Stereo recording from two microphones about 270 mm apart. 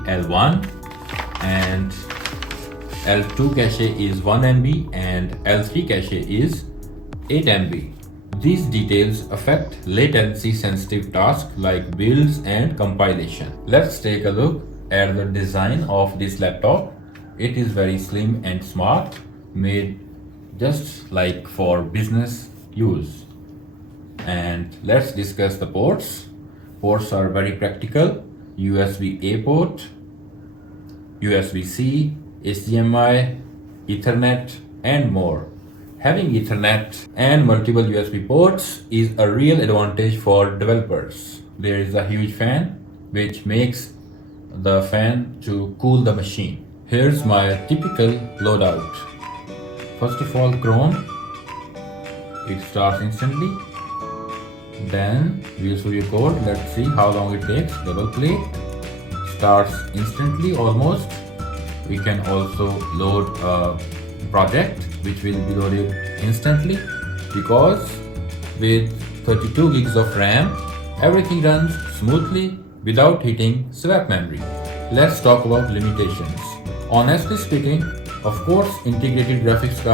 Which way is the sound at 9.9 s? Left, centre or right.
Centre.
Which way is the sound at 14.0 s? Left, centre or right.
Centre.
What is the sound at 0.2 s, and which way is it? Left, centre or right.
Speech, centre.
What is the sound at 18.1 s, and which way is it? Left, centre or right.
Speech, centre.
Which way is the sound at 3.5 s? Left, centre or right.
Centre.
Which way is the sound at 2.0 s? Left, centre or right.
Centre.